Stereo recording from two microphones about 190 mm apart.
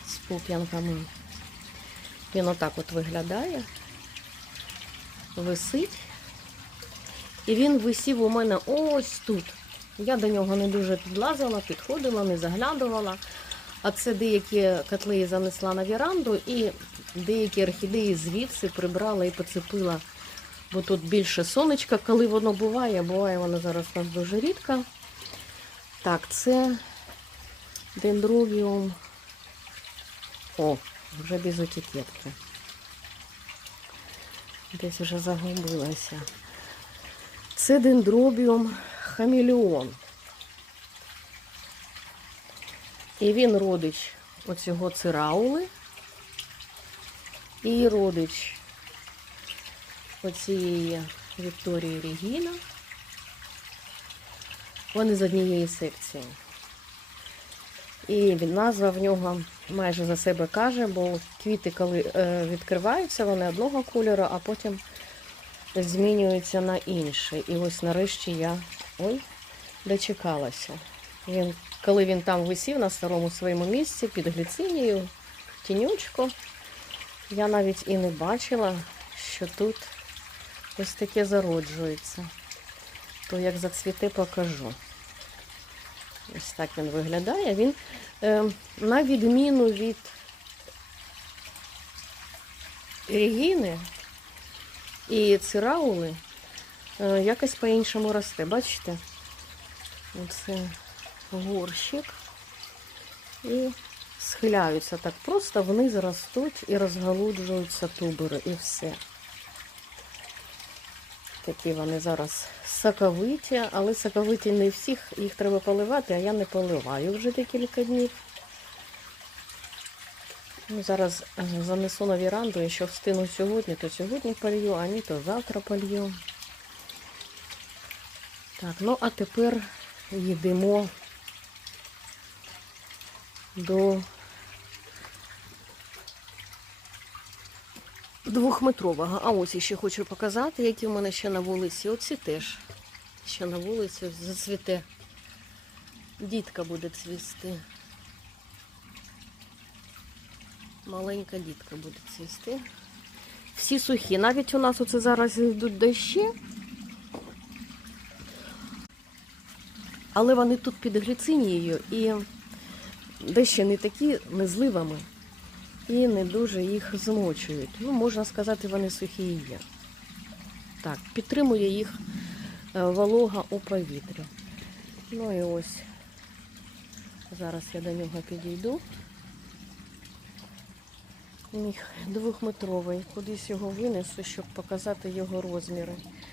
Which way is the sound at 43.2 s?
10° left (ahead or behind).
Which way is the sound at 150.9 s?
5° left (ahead or behind).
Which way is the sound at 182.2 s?
5° left (ahead or behind).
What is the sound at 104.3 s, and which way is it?
Speech, 10° left (ahead or behind).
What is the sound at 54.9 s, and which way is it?
Speech, 5° left (ahead or behind).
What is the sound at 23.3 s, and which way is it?
Speech, 10° left (ahead or behind).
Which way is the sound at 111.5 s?
15° left (ahead or behind).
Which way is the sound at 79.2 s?
Centre (ahead or behind).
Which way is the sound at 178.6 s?
Centre (ahead or behind).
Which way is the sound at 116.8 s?
15° left (ahead or behind).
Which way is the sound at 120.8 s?
Centre (ahead or behind).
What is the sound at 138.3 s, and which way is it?
Speech, 10° left (ahead or behind).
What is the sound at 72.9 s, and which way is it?
Speech, 20° left (ahead or behind).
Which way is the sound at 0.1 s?
Centre (ahead or behind).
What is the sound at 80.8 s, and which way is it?
Speech, centre (ahead or behind).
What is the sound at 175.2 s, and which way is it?
Speech, centre (ahead or behind).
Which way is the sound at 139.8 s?
Centre (ahead or behind).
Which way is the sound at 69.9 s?
Centre (ahead or behind).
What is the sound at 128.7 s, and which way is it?
Speech, 5° left (ahead or behind).